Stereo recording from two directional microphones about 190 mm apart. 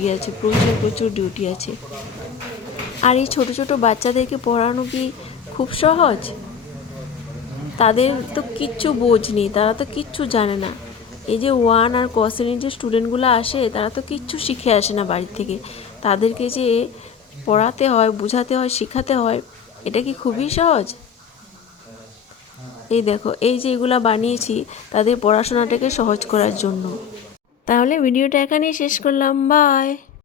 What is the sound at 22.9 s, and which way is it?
A woman's voice, 35° left (ahead or behind).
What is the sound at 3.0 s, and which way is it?
A woman's voice, 35° left (ahead or behind).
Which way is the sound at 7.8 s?
30° left (ahead or behind).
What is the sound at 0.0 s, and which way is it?
A woman's voice, 35° left (ahead or behind).